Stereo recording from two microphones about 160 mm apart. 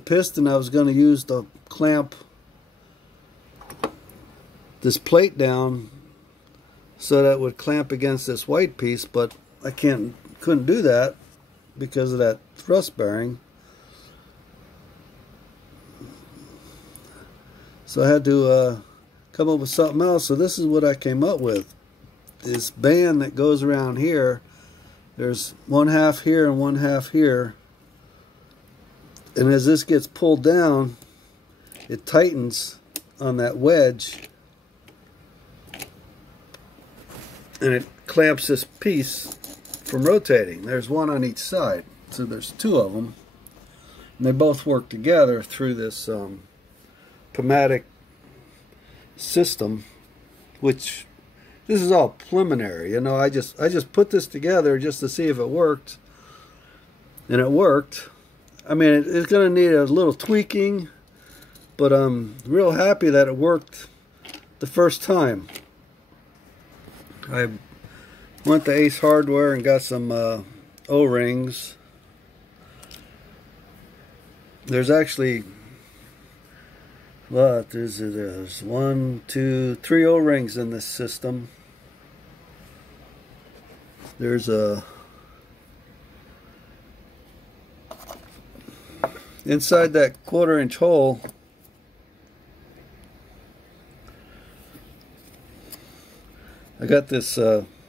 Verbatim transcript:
piston, I was going to use to clamp this plate down so that it would clamp against this white piece, but I can't couldn't do that because of that thrust bearing. So I had to uh, come up with something else. So this is what I came up with. This band that goes around here, there's one half here and one half here, and as this gets pulled down, it tightens on that wedge and it clamps this piece from rotating. There's one on each side, so there's two of them, and they both work together through this um, pneumatic system, which this is all preliminary. You know, I just I just put this together just to see if it worked, and it worked. I mean, it, it's going to need a little tweaking, but I'm real happy that it worked the first time. I went to Ace Hardware and got some uh, O-rings. There's actually what there's there's one, two, three O-rings in this system. There's a inside that quarter inch hole. I got this uh,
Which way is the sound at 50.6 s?
10° left (ahead or behind).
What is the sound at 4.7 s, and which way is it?
Speech, 30° left (ahead or behind).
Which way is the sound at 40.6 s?
15° right (ahead or behind).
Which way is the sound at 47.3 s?
15° right (ahead or behind).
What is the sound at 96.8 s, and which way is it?
Speech, centre (ahead or behind).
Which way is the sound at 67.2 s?
15° right (ahead or behind).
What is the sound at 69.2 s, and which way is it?
Speech, centre (ahead or behind).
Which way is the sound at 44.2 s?
40° right (ahead or behind).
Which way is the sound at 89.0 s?
5° left (ahead or behind).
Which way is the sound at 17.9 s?
25° left (ahead or behind).